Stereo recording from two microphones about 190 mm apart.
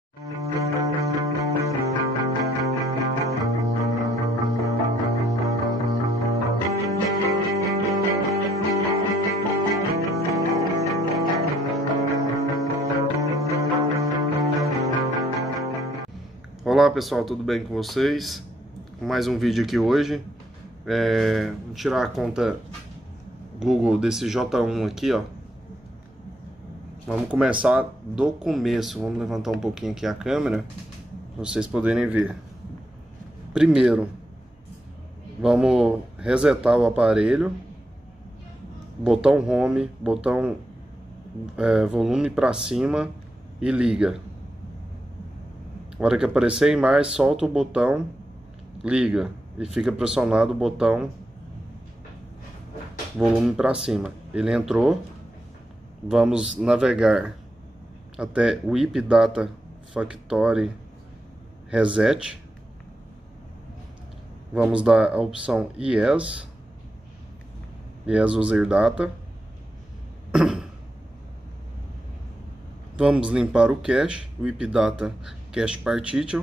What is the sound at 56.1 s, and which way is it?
Speech, 5° right (ahead or behind).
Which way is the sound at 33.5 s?
5° right (ahead or behind).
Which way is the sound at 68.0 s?
5° right (ahead or behind).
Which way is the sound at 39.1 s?
5° right (ahead or behind).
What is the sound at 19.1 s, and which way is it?
Speech, centre (ahead or behind).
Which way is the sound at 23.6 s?
5° right (ahead or behind).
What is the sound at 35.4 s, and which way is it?
Speech, 5° right (ahead or behind).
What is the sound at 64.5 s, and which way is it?
Speech, 5° right (ahead or behind).